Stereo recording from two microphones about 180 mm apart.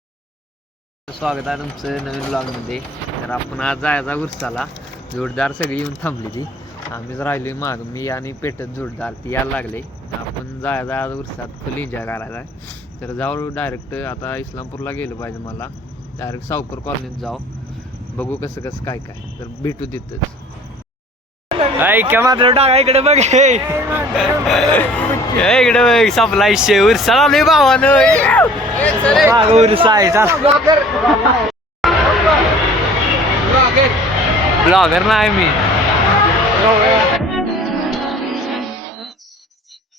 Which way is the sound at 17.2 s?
Centre (ahead or behind).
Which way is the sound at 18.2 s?
10° left (ahead or behind).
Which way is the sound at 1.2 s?
5° right (ahead or behind).